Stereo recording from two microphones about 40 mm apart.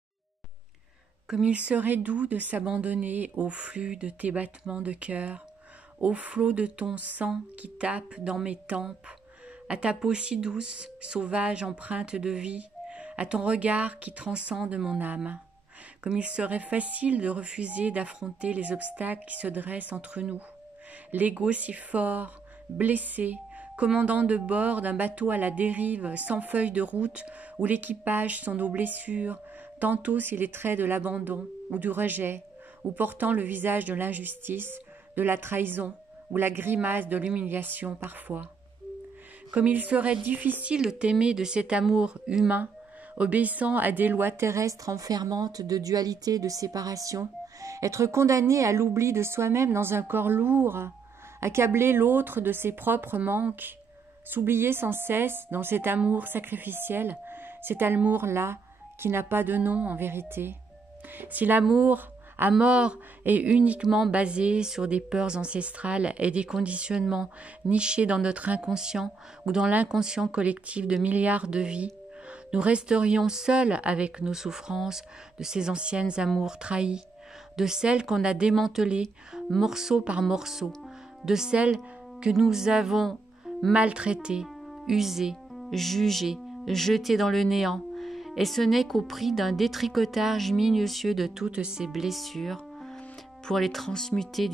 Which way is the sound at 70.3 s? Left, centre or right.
Right.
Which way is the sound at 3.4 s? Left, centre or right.
Right.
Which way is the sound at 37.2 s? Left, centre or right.
Right.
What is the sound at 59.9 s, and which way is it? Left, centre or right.
Speech, right.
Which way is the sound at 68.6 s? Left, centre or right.
Centre.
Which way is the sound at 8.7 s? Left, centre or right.
Right.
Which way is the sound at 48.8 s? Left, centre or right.
Right.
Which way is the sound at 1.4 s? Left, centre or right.
Right.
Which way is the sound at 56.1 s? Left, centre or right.
Right.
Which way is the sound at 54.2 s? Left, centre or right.
Right.